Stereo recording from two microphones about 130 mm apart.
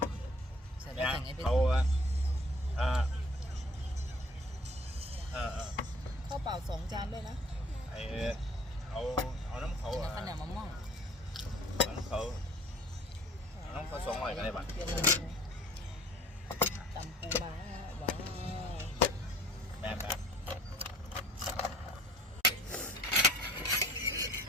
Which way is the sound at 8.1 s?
5° right (ahead or behind).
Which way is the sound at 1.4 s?
Centre (ahead or behind).